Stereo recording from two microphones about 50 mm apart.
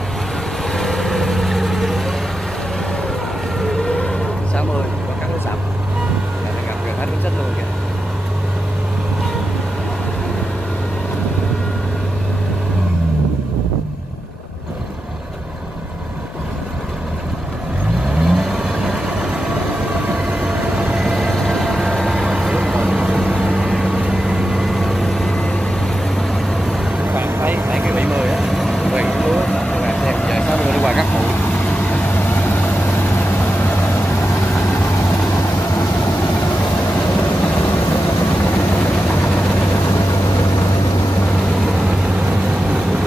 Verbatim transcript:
sáu mươi có cắn sập, là nó gặp gần hết cuốn sách luôn kìa.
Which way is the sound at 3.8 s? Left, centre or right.
Centre.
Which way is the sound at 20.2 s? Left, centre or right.
Centre.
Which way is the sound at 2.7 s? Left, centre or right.
Centre.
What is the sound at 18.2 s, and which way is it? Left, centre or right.
Vehicle, centre.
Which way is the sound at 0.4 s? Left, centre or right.
Centre.